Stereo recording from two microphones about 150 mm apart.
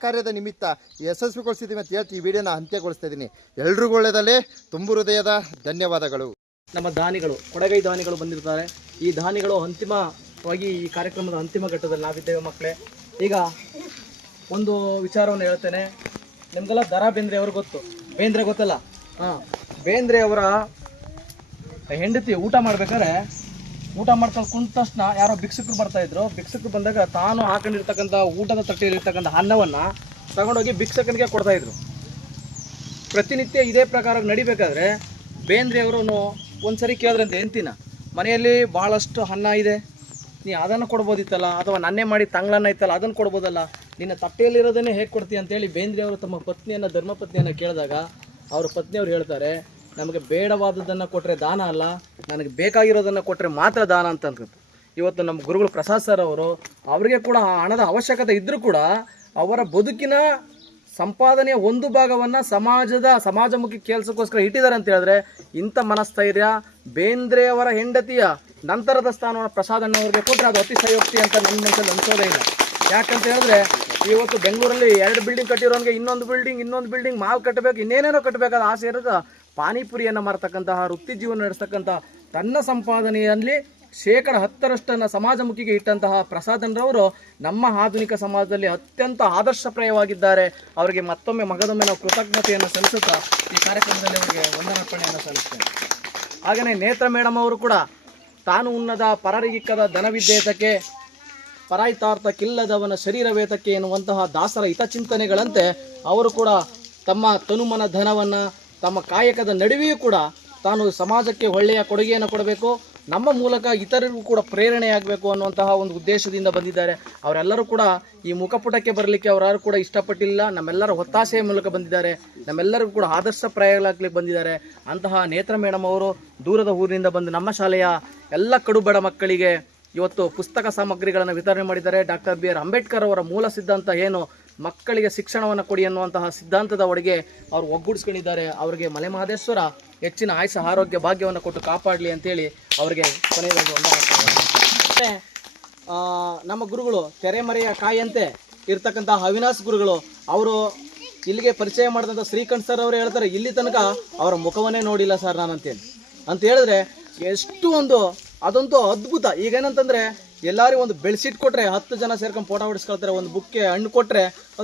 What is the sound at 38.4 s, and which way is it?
Speech, 25° right (ahead or behind).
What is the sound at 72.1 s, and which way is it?
Speech, 75° left (ahead or behind).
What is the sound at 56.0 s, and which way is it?
Speech, 35° right (ahead or behind).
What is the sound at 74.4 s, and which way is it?
Speech, 30° right (ahead or behind).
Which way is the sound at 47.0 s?
40° left (ahead or behind).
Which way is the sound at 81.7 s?
50° right (ahead or behind).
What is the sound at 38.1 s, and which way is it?
Speech, 5° right (ahead or behind).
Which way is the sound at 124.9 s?
50° right (ahead or behind).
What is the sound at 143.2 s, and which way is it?
Speech, 45° left (ahead or behind).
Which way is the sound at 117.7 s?
30° right (ahead or behind).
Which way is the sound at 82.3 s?
75° right (ahead or behind).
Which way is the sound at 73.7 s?
60° left (ahead or behind).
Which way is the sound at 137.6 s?
90° left.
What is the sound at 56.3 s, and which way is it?
Speech, 55° right (ahead or behind).